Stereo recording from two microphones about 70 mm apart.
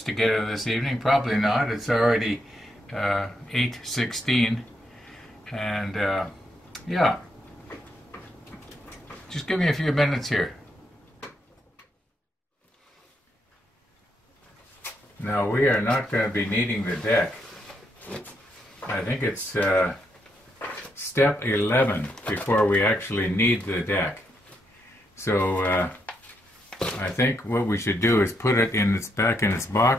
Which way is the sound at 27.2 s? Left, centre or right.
Left.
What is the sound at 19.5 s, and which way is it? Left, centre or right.
Speech, centre.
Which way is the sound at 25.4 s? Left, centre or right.
Left.